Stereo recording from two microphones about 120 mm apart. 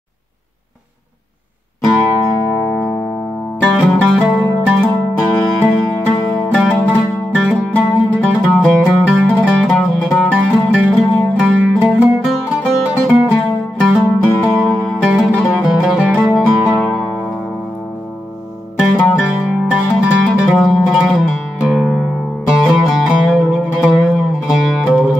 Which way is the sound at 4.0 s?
10° right (ahead or behind).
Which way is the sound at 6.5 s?
5° right (ahead or behind).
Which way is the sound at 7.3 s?
5° right (ahead or behind).